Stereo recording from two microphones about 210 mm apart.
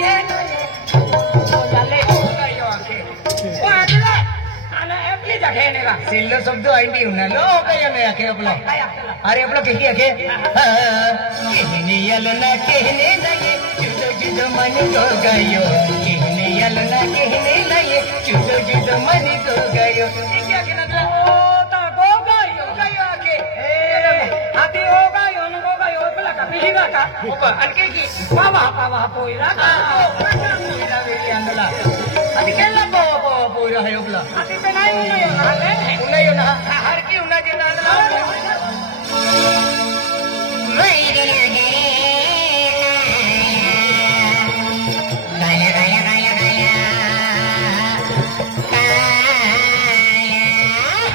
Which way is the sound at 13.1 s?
70° left (ahead or behind).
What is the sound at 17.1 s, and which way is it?
Music, 70° left (ahead or behind).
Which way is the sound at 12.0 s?
65° left (ahead or behind).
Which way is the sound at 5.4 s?
65° left (ahead or behind).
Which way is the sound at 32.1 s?
70° left (ahead or behind).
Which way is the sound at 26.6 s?
65° left (ahead or behind).